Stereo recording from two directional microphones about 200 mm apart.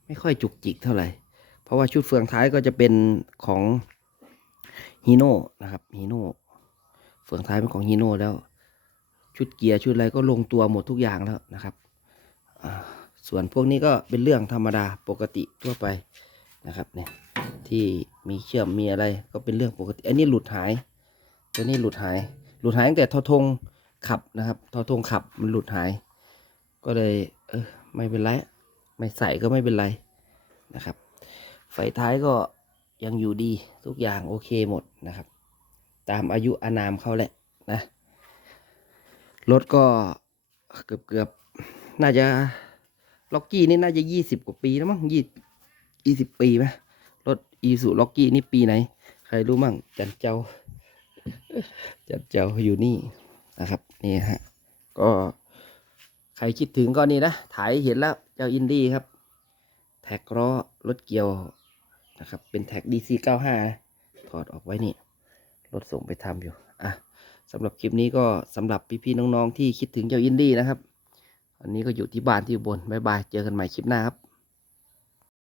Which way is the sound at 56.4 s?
25° left (ahead or behind).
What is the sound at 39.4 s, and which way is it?
Speech, 55° left (ahead or behind).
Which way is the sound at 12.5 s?
45° left (ahead or behind).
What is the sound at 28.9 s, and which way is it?
Speech, 20° left (ahead or behind).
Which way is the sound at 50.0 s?
30° left (ahead or behind).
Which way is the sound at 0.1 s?
55° left (ahead or behind).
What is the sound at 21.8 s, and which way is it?
Speech, 20° left (ahead or behind).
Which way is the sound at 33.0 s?
25° left (ahead or behind).